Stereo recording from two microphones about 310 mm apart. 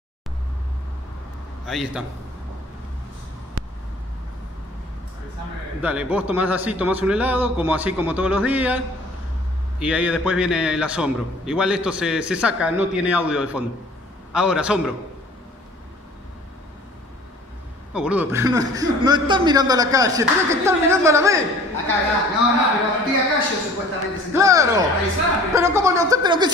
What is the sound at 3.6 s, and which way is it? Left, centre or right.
Vehicle, right.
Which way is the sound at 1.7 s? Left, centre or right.
Centre.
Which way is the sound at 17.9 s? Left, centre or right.
Centre.